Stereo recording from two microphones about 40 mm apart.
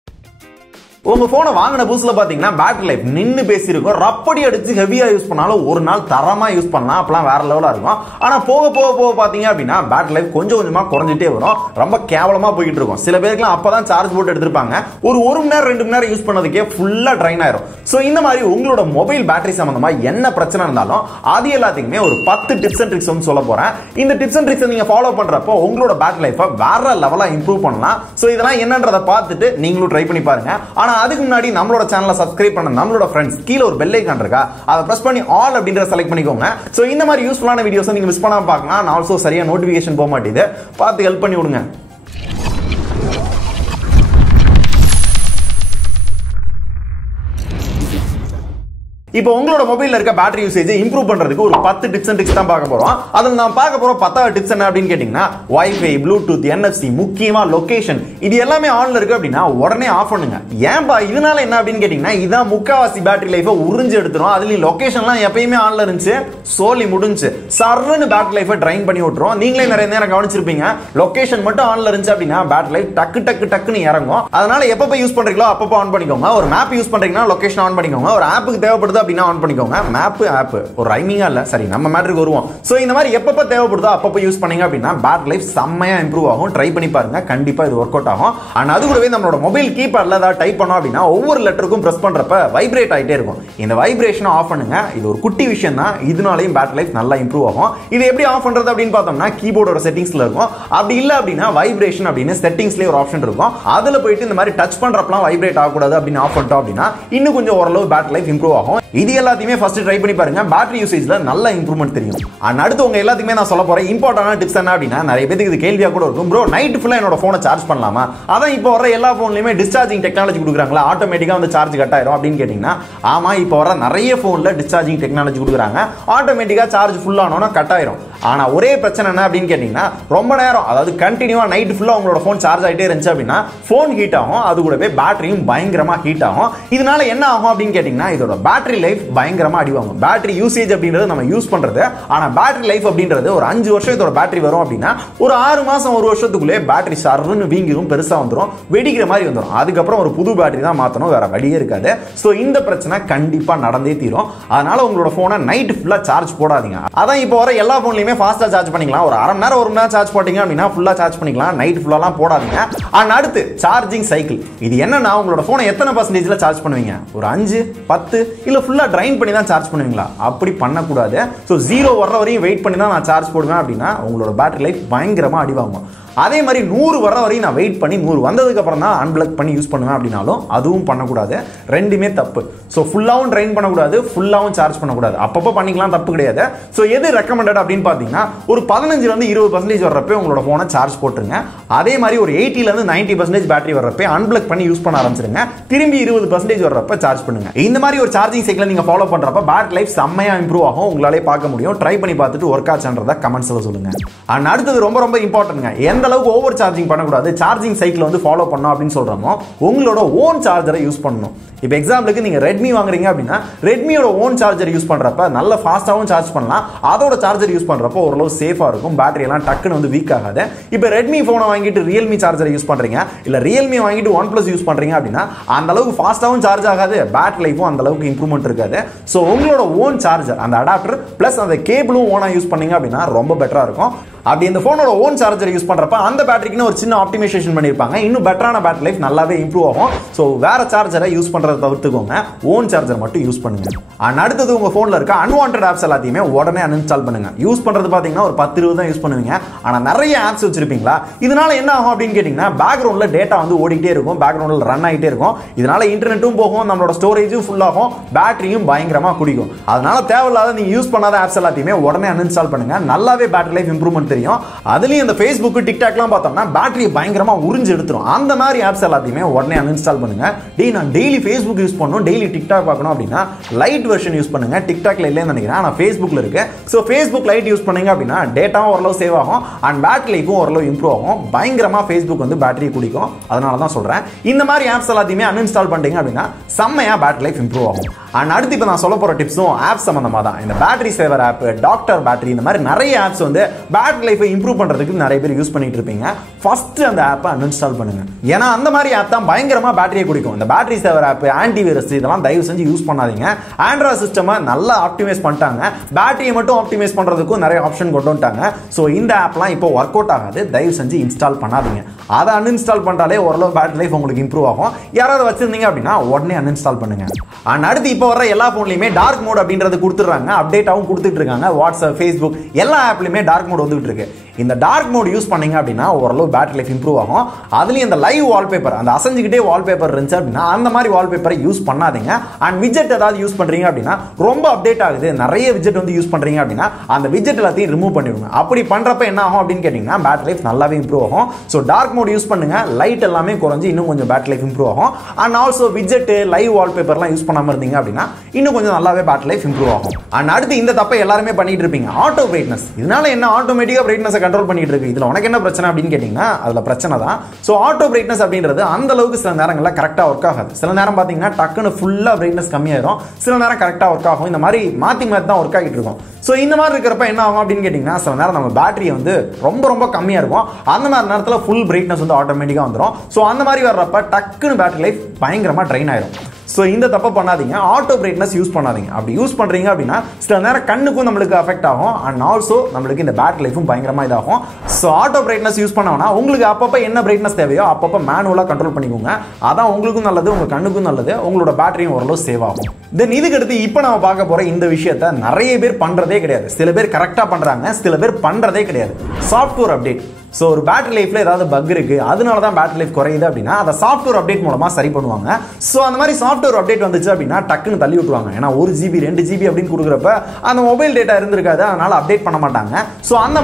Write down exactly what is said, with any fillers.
உங்க போனை வாங்கின புதுசுல பாத்தீங்கன்னா பேட்டரி லைஃப் நின்னு பேசியிருக்கும், ரப்படி அடிச்சு ஹெவியா யூஸ் பண்ணாலும் ஒரு நாள் தரமா யூஸ் பண்ணலாம், அப்பெல்லாம் வேற லெவலா இருக்கும். ஆனா போக போக போக பாத்தீங்க அப்படின்னா பேட்டரி லைஃப் கொஞ்சம் கொஞ்சமா குறைஞ்சிட்டே வரும், ரொம்ப கேவலமா போயிட்டு இருக்கும். சில பேருக்குலாம் அப்பதான் சார்ஜ் போட்டு எடுத்திருப்பாங்க, ஒரு ஒரு மணி நேரம் ரெண்டு மணி நேரம் யூஸ் பண்ணதுக்கே ஃபுல்லா ட்ரைன் ஆயிரும். சோ இந்த மாதிரி உங்களோட மொபைல் பேட்டரி சம்பந்தமா என்ன பிரச்சனை இருந்தாலும் அது எல்லாத்துக்குமே ஒரு பத்து டிப்ஸ் அண்ட் ட்ரிக்ஸ் வந்து சொல்ல போறேன். இந்த டிப்ஸ் அண்ட் ட்ரிக்ஸ் நீங்க ஃபாலோ பண்றப்போ உங்களோட பேட்டரி லைஃபை வேற லெவலா இம்ப்ரூவ் பண்ணலாம். சோ இதெல்லாம் என்னன்றதை பார்த்துட்டு நீங்களும் ட்ரை பண்ணி பாருங்க. ஆனா அதுக்கு முன்னாடி நம்மளோட சேனலை சப்ஸ்கிரைப் பண்ண நம்மளோட ஃப்ரெண்ட்ஸ் கீழ ஒரு பெல் ஐகான் இருக்கா, அதை பிரஸ் பண்ணி ஆல் அப்படிங்கறத செலக்ட் பண்ணிக்கோங்க. சோ இந்த மாதிரி யூஸ்ஃபுல்லான வீடியோஸ் நீங்க மிஸ் பண்ணாம பார்க்கலாம். நான் ஆல்சோ சரியா நோட்டிபிகேஷன் போக மாட்டேங்குது, பார்த்து ஹெல்ப் பண்ணி விடுங்க. இப்போ உங்களோட மொபைல்ல இருக்க பேட்டரி யூசேஜ் இம்ப்ரூவ் பண்றதுக்கு ஒரு பத்து டிப்ஸ் அண்ட் ட்ரிக்ஸ் தான் பார்க்க போறோம். அதில் நான் பார்க்க போற பத்தாவது டிப்ஸ் என்ன அப்படின்னு கேட்டீங்கன்னா, வைஃபை, ப்ளூடூத், என்எஃப்சி, முக்கியமா லொகேஷன், இது எல்லாமே ஆன்ல இருக்கு அப்படின்னா உடனே ஆஃப் பண்ணுங்க. ஏன்பா இதனால என்ன அப்படின்னு கேட்டீங்கன்னா, இதான் முக்காவாசி பேட்டரி லைஃபை உறிஞ்சு எடுத்துரும். அதுலயும் லொகேஷன்லாம் எப்பயுமே ஆன்ல இருந்துச்சு, சோலி முடிஞ்சு சர்ன்னு பேட்டரி லைஃபை ட்ரைன் பண்ணி விட்டுரும். நீங்களே நிறைய நேரம் கவனிச்சிருப்பீங்க, லொகேஷன் மட்டும் ஆன்ல இருந்துச்சு அப்படின்னா பேட்டரி லைஃப் டக்கு டக்கு டக்குன்னு இறங்கும். அதனால எப்பப்ப யூஸ் பண்றீங்களோ அப்பப்போ ஆன் பண்ணிக்கோங்க. ஒரு மேப் யூஸ் பண்றீங்கன்னா லொகேஷன் ஆன் பண்ணிக்கோங்க. ஒரு ஆப்புக்கு தேவைப்படுது அப்படினா ஆன் பண்ணிக்கோங்க. மேப் ஆப் ஒரு ரைமிங்கா இல்ல, சரி நம்ம மேட்டருக்கு வருவோம். சோ இந்த மாதிரி எப்பப்ப தேவைப்படுதோ அப்பப்ப யூஸ் பண்ணீங்க அப்படினா பேட்டரி லைஃப் செம்மையா இம்ப்ரூவ் ஆகும். ட்ரை பண்ணி பாருங்க, கண்டிப்பா இது வொர்க் அவுட் ஆகும். அண்ட் அது கூடவே நம்மளோட மொபைல் கீபேட்ல ஏதாவது டைப் பண்ணோம் அப்படினா ஒவ்வொரு லெட்டருக்கும் பிரஸ் பண்றப்ப வைப்ரேட் ஆயிட்டே இருக்கும். இந்த வைப்ரேஷனை ஆஃப் பண்ணுங்க. இது ஒரு குட்டி விஷயம் தான், இதனாலயும் பேட்டரி லைஃப் நல்லா இம்ப்ரூவ் ஆகும். இது எப்படி ஆஃப் பண்றது அப்படின்னு பார்த்தோம்னா கீபோர்டோட செட்டிங்ஸ்ல இருக்கும். அப்படி இல்ல அப்படினா வைப்ரேஷன் அப்படின்னு செட்டிங்ஸ்லயே ஒரு ஆப்ஷன் இருக்கும். அதுல போயிட்டு இந்த மாதிரி டச் பண்றப்பலாம் வைப்ரேட் ஆகக்கூடாது அப்படின்னு ஆஃப் பண்ணிட்டோம் அப்படினா இன்னும் கொஞ்சம் ஓரளவு பேட்டரி லைஃப் இம்ப்ரூவ் ஆகும். இது எல்லாத்தையுமே ஃபர்ஸ்ட் ட்ரை பண்ணி பாருங்க, பேட்டரி யூசேஜ்ல நல்ல இம்ப்ரூவ்மென்ட் தெரியும். அண்ட் அடுத்து உங்க எல்லாத்துக்குமே நான் சொல்ல போறேன் இம்பார்ட்டன்டான டிப்ஸ் என்ன அப்படின்னா, நிறைய பேருக்கு இது கேள்வியா கூட இருக்கும், ப்ரோ நைட் ஃபுல்லா என்னோட போனை சார்ஜ் பண்ணலாமா? அதான் இப்போ வர எல்லா போன்லயுமே டிஸ்சார்ஜிங் டெக்னாலஜி கொடுக்குறாங்களா, ஆட்டோமேட்டிக்கா வந்து சார்ஜ் கட் ஆயிரும் அப்படின்னு கேட்டீங்கன்னா, ஆமா இப்போ வர நிறைய போன்ல டிஸ்சார்ஜிங் டெக்னாலஜி கொடுக்குறாங்க, ஆட்டோமேட்டிக்கா சார்ஜ் ஃபுல் ஆனோன்னா கட் ஆயிரும். ஆனா ஒரே பிரச்சனை என்ன அப்படின்னு கேட்டீங்கன்னா, ரொம்ப நேரம் அதாவது கண்டினியூவா நைட் ஃபுல்லா உங்களோட போன் சார்ஜ் ஆயிட்டே இருந்துச்சு அப்படின்னா போன் ஹீட் ஆகும், அது கூடவே பேட்டரியும் பயங்கரமா ஹீட் ஆகும். இதனால என்ன ஆகும் அப்படின்னு கேட்டீங்கன்னா, இதோட பேட்டரி லைஃப் பயங்கரமா அடிவாங்க. பேட்டரி யூசேஜ் அப்படின்றது நம்ம யூஸ் பண்றது, ஆனா பேட்டரி லைஃப் அப்படின்றது ஒரு அஞ்சு வருஷம் இதோட பேட்டரி வரும் அப்படின்னா ஒரு ஆறு மாசம் ஒரு வருஷத்துக்குள்ளே பேட்டரி சர்ன்னு வீங்கிரும், பெருசா வந்துடும், வெடிக்கிற மாதிரி வந்துடும். அதுக்கப்புறம் ஒரு புது பேட்டரி தான் மாத்தணும், வேற வழியே இருக்காது. சோ இந்த பிரச்சனை கண்டிப்பா நடந்தே தீரும். அதனால உங்களோட போனை நைட் ஃபுல்லா சார்ஜ் போடாதீங்க. அதான் இப்போ வர எல்லா போன்லயுமே ஃபாஸ்டா சார்ஜ் பண்ணிக்கலாம். ஒரு அரை மணி நேரம் ஒரு மணி நேரம் சார்ஜ் போட்டீங்க அப்படின்னா ஃபுல்லா சார்ஜ் பண்ணிக்கலாம். நைட் ஃபுல்லாலாம் போடாதீங்க. அண்ட் அடுத்து சார்ஜிங் சைக்கிள். இது என்னன்னா, உங்களோட போனை எத்தனை பர்சன்டேஜ்ல சார்ஜ் பண்ணுவீங்க? ஒரு அஞ்சு பத்து இல்ல ஃபுல்லா ட்ரைன் பண்ணி தான் சார்ஜ் பண்ணுவீங்களா? அப்படி பண்ணக்கூடாது. ஸோ ஜீரோ வர்ற வரையும் வெயிட் பண்ணி தான் நான் சார்ஜ் போடுவேன் அப்படின்னா உங்களோட பேட்டரி லைஃப் பயங்கரமா அடிவாகும். அதே மாதிரி நூறு வர வரையும் நான் வெயிட் பண்ணி நூறு வந்ததுக்கு அப்புறம் தான் அன்பிளக் பண்ணி யூஸ் பண்ணுவேன் அப்படின்னாலும் அதுவும் பண்ணக்கூடாது. ரெண்டுமே தப்பு. ஸோ ஃபுல்லாகவும் ட்ரைன் பண்ணக்கூடாது, ஃபுல்லாகவும் சார்ஜ் பண்ணக்கூடாது. அப்பப்போ பண்ணிக்கலாம், தப்பு கிடையாது. ஸோ எது ரெக்கமெண்டட் அப்படின்னு பார்த்தீங்கன்னா, ஒரு பதினஞ்சுல இருந்து இருபது பர்சன்டேஜ் வர்றப்ப உங்களோட போனை சார்ஜ் போட்டுருங்க. அதே மாதிரி ஒரு எயிட்டில இருந்து நைன்டி பர்சன்டேஜ் பேட்டரி வர்றப்ப அன்பிளக் பண்ணி யூஸ் பண்ண ஆரம்பிச்சிருங்க. திரும்பி இருபது பர்சன்டேஜ் வர்றப்ப சார்ஜ் பண்ணுங்க. இந்த மாதிரி ஒரு சார்ஜிங் சைக்கிளை நீங்க ஃபாலோ பண்றப்ப பேட்டரி லைஃப் செம்மையா இம்ப்ரூவ் ஆகும். உங்களாலே பார்க்க முடியும். ட்ரை பண்ணி பார்த்துட்டு ஒர்க் ஆச்சுன்றத கமெண்ட்ஸ்ல சொல்லுங்க. அண்ட் அடுத்தது ரொம்ப ரொம்ப இம்பார்ட்டன்ட்ங்க, எந்த அளவுக்கு ஓவர் சார்ஜிங் பண்ணக்கூடாது, சார்ஜிங் சைக்கிள் வந்து ஃபாலோ பண்ணணும் அப்படின்னு சொல்றோமோ உங்களோட ஓன் சார்ஜரை யூஸ் பண்ணணும். இப்போ எக்ஸாம்பிளுக்கு நீங்கள் ரெட்மி வாங்குறீங்க அப்படின்னா ரெட்மியோட ஓன் சார்ஜர் யூஸ் பண்ணுறப்ப நல்ல ஃபாஸ்ட்டாகவும் சார்ஜ் பண்ணலாம். அதோட சார்ஜர் யூஸ் பண்ணுறப்போ ஓரளவு சேஃபாக இருக்கும், பேட்டரியெல்லாம் டக்குன்னு வந்து வீக் ஆகாது. இப்போ ரெட்மி ஃபோனை வாங்கிட்டு ரியல்மி சார்ஜரை யூஸ் பண்ணுறீங்க, இல்லை ரியல்மி வாங்கிட்டு ஒன் ப்ளஸ் யூஸ் பண்ணுறீங்க அப்படின்னா அந்த அளவுக்கு ஃபாஸ்ட்டாகவும் சார்ஜ் ஆகாது, பேட்டரி லைஃபும் அந்த அளவுக்கு இம்ப்ரூவ்மெண்ட் இருக்காது. ஸோ உங்களோட ஓன் சார்ஜர் அந்த அடாப்டர் ப்ளஸ் அந்த கேபிளும் ஓனாக யூஸ் பண்ணீங்க அப்படின்னா ரொம்ப பெட்டராக இருக்கும். அப்படி இந்த ஃபோனோட ஓன் சார்ஜர் யூஸ் பண்ணுறப்ப அந்த பேட்டரிக்குன்னு ஒரு சின்ன ஆப்டிமைசேஷன் பண்ணியிருப்பாங்க, இன்னும் பெட்டரான பேட்டரி லைஃப் நல்லாவே இம்ப்ரூவ் ஆகும். ஸோ வேற சார்ஜரை யூஸ் பண்ணுறதை தவிர்த்துக்கோங்க, ஓன் சார்ஜர் மட்டும் யூஸ் பண்ணுங்க. அண்ட் அடுத்தது உங்கள் ஃபோனில் இருக்க அன்வான்ட் ஆப்ஸ் எல்லாத்தையுமே உடனே அன்இன்ஸ்டால் பண்ணுங்க. யூஸ் பண்ணுறது பார்த்தீங்கன்னா ஒரு பத்து இருபது தான் யூஸ் பண்ணுவீங்க, ஆனால் நிறைய ஆப்ஸ் வச்சிருப்பீங்களா. இதனால என்ன ஆகும் அப்படின்னு கேட்டிங்கன்னா பேக்ரவுண்டில் டேட்டா வந்து ஓடிட்டே இருக்கும், பேக்ரவுண்டில் ரன் ஆகிட்டே இருக்கும். இதனால இன்டர்நெட்டும் போகும், நம்மளோட ஸ்டோரேஜும் ஃபுல்லாகும், பேட்டரியும் பயங்கரமாக குடிக்கும். அதனால தேவையில்லாத நீங்கள் யூஸ் பண்ணாத ஆப்ஸ் எல்லாத்தையுமே உடனே அன்இன்ஸ்டால் பண்ணுங்க, நல்லாவே பேட்டரி லைஃப் இம்ப்ரூவ்மெண்ட் தெரியும். அதுலயும் இந்த Facebook டிக்டாக்லாம் பார்த்தோம்னா பேட்டரியை பயங்கரமா உறிஞ்சு எடுத்துரும். அந்த மாதிரி ஆப்ஸ் எல்லாத்தையுமே உடனே அன்இன்ஸ்டால் பண்ணுங்க. டேய் நான் டெய்லி Facebook யூஸ் பண்ணணும், டெய்லி டிக்டாக் பார்க்கணும் அப்படின்னா லைட் வெர்ஷன் யூஸ் பண்ணுங்க. டிக்டாக்ல இல்லைன்னு நினைக்கிறேன், ஆனால் Facebookல இருக்கு. ஸோ Facebook லைட் யூஸ் பண்ணீங்க அப்படின்னா டேட்டாவும் ஓரளவு சேவ் ஆகும் அண்ட் பேட்டரி லைஃபும் ஓரளவு இம்ப்ரூவ் ஆகும். பயங்கரமா Facebook வந்து பேட்டரி குடிக்கும். அதனால தான் சொல்றேன், இந்த மாதிரி ஆப்ஸ் எல்லாத்தையுமே அன்இன்ஸ்டால் பண்ணிட்டீங்க அப்படின்னா செம்மையா பேட்டரி லைஃப் இம்ப்ரூவ் ஆகும். அண்ட் அடுத்து இப்போ நான் சொல்ல போற டிப்ஸும் ஆப் சம்பந்தமா தான். இந்த பேட்டரி சேவர் ஆப், டாக்டர் பேட்டரி, இந்த மாதிரி நிறைய ஆப்ஸ் வந்து பேட்டரி லைஃபை இம்ப்ரூவ் பண்றதுக்கு நிறைய பேர் யூஸ் பண்ணிட்டு இருப்பீங்க. ஃபர்ஸ்ட் அந்த ஆப்பை அன்இன்ஸ்டால் பண்ணுங்க, ஏன்னா அந்த மாதிரி ஆப் தான் பயங்கரமா பேட்டரியை குடிக்கும். இந்த பேட்டரி சேவர் ஆப், ஆன்டிவைரஸ் இதெல்லாம் தயவு செஞ்சு யூஸ் பண்ணாதீங்க. ஆண்ட்ராய்டு சிஸ்டமை நல்லா ஆப்டிமைஸ் பண்ணிட்டாங்க, பேட்டரியை மட்டும் ஆப்டிமைஸ் பண்றதுக்கும் நிறைய ஆப்ஷன் கொண்டு வந்துட்டாங்க. ஸோ இந்த ஆப்லாம் இப்போ ஒர்க் அவுட் ஆகாது, தயவு செஞ்சு இன்ஸ்டால் பண்ணாதீங்க. அதை அன்இன்ஸ்டால் பண்ணாலே ஓரளவு பேட்டரி லைஃப் உங்களுக்கு இம்ப்ரூவ் ஆகும். யாராவது வச்சிருந்தீங்க அப்படின்னா உடனே அன்இன்ஸ்டால் பண்ணுங்க. அண்ட் அடுத்து இப்போ வர எல்லா போன்லயுமே டார்க் மோட் அப்படின்றது கொடுத்துறாங்க, அப்டேட்டாவும் கொடுத்துட்டு இருக்காங்க. வாட்ஸ்அப், ஃபேஸ்புக் எல்லா ஆப்லயுமே டார்க் மோட் வந்துட்டு இருக்கு. இந்த டார்க் மோட் யூஸ் பண்ணீங்க அப்படின்னா ஓரளவு பேட்டரி லைஃப் இம்ப்ரூவ் ஆகும். அதுலயும் இந்த லைவ் வால்பேப்பர், அந்த அசைஞ்சுக்கிட்டே வால்பேப்பர் இருந்துச்சு அப்படின்னா அந்த மாதிரி வால்பேப்பரை யூஸ் பண்ணாதீங்க. அண்ட் விஜெட் ஏதாவது யூஸ் பண்றீங்க அப்படின்னா ரொம்ப அப்டேட் ஆகுது, நிறைய விஜெட் வந்து யூஸ் பண்றீங்க அப்படின்னா அந்த விஜெட் எல்லாத்தையும் ரிமூவ் பண்ணிடுங்க. அப்படி பண்றப்ப என்ன ஆகும் அப்படின்னு கேட்டீங்கன்னா பேட்டரி லைஃப் நல்லாவே இம்ப்ரூவ் ஆகும். ஸோ டார்க் மோட் யூஸ் பண்ணுங்க, லைட் எல்லாமே குறைஞ்சு இன்னும் கொஞ்சம் பேட்டரி லைஃப் இம்ப்ரூவ் ஆகும். அண்ட் ஆல்சோ விஜெட், லைவ் வால்பேப்பர்லாம் யூஸ் பண்ணாம இருந்தீங்க அப்படின்னா இன்னும் கொஞ்சம் நல்லாவே பேட்டரி லைஃப் இம்ப்ரூவ் ஆகும். அண்ட் அடுத்து இந்த தப்பை எல்லாருமே பண்ணிட்டு இருப்பீங்க, ஆட்டோ பிரைட்னஸ். இதனால என்ன, ஆட்டோமேட்டிக்கா பிரைட்னஸ் கண்ட்ரோல் பண்ணிட்டு இருக்கு. இதுல உனக்கு என்ன பிரச்சனை அப்படின்னு கேட்டீங்கன்னா அதுல பிரச்சனை தான். சோ ஆட்டோ பிரைட்னஸ் அப்படின்றது அந்த அளவுக்கு சில நேரங்கள்ல கரெக்டா ஒர்க் ஆகாது. சில நேரம் பாத்தீங்கன்னா டக்குன்னு ஃபுல்லா பிரைட்னஸ் கம்மியாயிரும், சில நேரம் கரெக்டா ஒர்க் ஆகும். இந்த மாதிரி மாத்தி மாத்தி தான் ஒர்க் ஆகிட்டு இருக்கும். சோ இந்த மாதிரி இருக்கிறப்ப என்ன ஆகும் அப்படின்னு கேட்டீங்கன்னா சில நேரம் நம்ம பேட்டரி வந்து ரொம்ப ரொம்ப கம்மியா இருக்கும், அந்த மாதிரி நேரத்தில் ஃபுல் பிரைட்னஸ் வந்து ஆட்டோமேட்டிக்கா வந்துடும். சோ அந்த மாதிரி வர்றப்ப டக்குன்னு பேட்டரி லைஃப் பயங்கரமா ட்ரைன் ஆயிரும். ஸோ இந்த தப்பை பண்ணாதீங்க, ஆட்டோ பிரைட்னஸ் யூஸ் பண்ணாதீங்க. அப்படி யூஸ் பண்ணுறீங்க அப்படின்னா சில நேரம் கண்ணுக்கும் நம்மளுக்கு அஃபெக்ட் ஆகும் அண்ட் ஆல்சோ நம்மளுக்கு இந்த பேட்டரி லைஃபும் பயங்கரமாக இதாகும். ஸோ ஆட்டோ பிரைட்னஸ் யூஸ் பண்ணோம்னா உங்களுக்கு அப்பப்போ என்ன பிரைட்னஸ் தேவையோ அப்பப்போ மேனுவலாக கண்ட்ரோல் பண்ணிக்கோங்க. அதான் உங்களுக்கும் நல்லது, உங்கள் கண்ணுக்கும் நல்லது, உங்களோட பேட்டரியும் ஓரளவு சேவ் ஆகும். தென் இதுக்கு அடுத்து இப்போ நம்ம பார்க்க போகிற இந்த விஷயத்த நிறைய பேர் பண்ணுறதே கிடையாது. சில பேர் கரெக்டாக பண்ணுறாங்க, சில பேர் பண்ணுறதே கிடையாது. Software update. ஸோ ஒரு பேட்டரி லைஃப்ல ஏதாவது பக் இருக்கு, அதனால தான் பேட்டரி லைஃப் குறையுது அப்படின்னா அதை சாஃப்ட்வேர் அப்டேட் மூலமா சரி பண்ணுவாங்க. ஸோ அந்த மாதிரி சாஃப்ட்வேர் அப்டேட் வந்துச்சு அப்படின்னா டக்குன்னு தள்ளி விட்டுருவாங்க. ஏன்னா ஒரு ஜிபி ரெண்டு ஜிபி அப்படின்னு கொடுக்குறப்ப அந்த மொபைல் டேட்டா இருந்திருக்காது, அதனால அப்டேட் பண்ண மாட்டாங்க. ஸோ அந்த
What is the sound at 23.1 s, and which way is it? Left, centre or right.
Speech, left.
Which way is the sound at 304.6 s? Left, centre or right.
Centre.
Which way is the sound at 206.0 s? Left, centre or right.
Left.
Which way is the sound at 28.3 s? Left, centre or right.
Left.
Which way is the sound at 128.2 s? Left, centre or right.
Centre.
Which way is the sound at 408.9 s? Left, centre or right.
Centre.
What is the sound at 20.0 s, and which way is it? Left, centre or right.
Speech, left.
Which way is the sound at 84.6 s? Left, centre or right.
Centre.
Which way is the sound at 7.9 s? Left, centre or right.
Left.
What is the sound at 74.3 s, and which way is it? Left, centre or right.
Speech, centre.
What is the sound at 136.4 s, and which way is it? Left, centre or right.
Speech, centre.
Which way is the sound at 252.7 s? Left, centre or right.
Centre.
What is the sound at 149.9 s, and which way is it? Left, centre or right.
Speech, left.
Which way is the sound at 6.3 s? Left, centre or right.
Left.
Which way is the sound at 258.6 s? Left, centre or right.
Centre.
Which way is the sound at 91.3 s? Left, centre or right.
Left.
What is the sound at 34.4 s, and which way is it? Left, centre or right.
Speech, left.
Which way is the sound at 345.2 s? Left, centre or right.
Centre.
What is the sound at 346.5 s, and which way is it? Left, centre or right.
Speech, centre.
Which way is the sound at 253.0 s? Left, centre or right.
Centre.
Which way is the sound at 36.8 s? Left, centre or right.
Left.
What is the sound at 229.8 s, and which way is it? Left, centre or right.
Speech, centre.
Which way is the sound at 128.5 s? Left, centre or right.
Centre.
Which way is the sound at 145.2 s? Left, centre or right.
Centre.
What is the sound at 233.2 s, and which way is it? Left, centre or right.
Speech, centre.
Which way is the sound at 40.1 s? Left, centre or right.
Centre.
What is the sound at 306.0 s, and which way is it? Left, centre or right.
A man's voice, centre.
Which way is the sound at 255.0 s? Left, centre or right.
Centre.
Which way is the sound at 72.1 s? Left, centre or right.
Centre.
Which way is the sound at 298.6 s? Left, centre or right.
Centre.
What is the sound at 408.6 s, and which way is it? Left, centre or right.
A woman's voice, centre.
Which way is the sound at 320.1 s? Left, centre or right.
Centre.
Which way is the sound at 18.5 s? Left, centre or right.
Left.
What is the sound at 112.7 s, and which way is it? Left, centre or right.
A woman's voice, left.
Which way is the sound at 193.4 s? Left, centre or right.
Centre.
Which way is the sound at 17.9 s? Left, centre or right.
Left.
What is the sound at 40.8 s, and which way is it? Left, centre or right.
Speech, left.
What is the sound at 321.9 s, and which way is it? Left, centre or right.
Speech, centre.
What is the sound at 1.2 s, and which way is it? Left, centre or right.
Speech, left.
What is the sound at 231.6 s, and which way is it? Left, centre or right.
Speech, left.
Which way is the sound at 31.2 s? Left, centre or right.
Left.